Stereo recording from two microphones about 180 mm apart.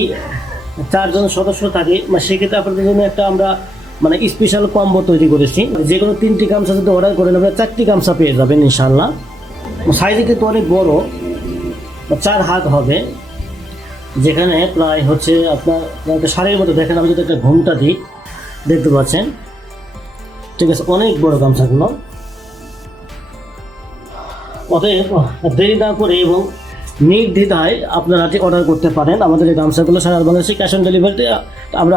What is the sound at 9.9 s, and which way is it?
Speech, 10° right (ahead or behind).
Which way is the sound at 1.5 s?
10° right (ahead or behind).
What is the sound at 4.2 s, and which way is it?
Speech, 20° right (ahead or behind).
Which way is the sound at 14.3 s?
15° right (ahead or behind).